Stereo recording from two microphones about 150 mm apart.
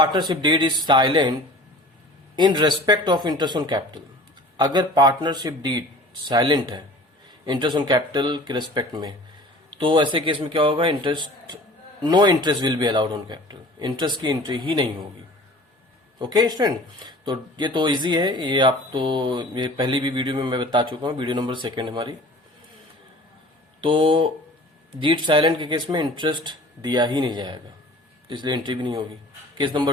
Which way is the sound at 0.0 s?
30° right (ahead or behind).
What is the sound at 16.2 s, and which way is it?
Speech, 25° right (ahead or behind).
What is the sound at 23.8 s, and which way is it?
Speech, 35° right (ahead or behind).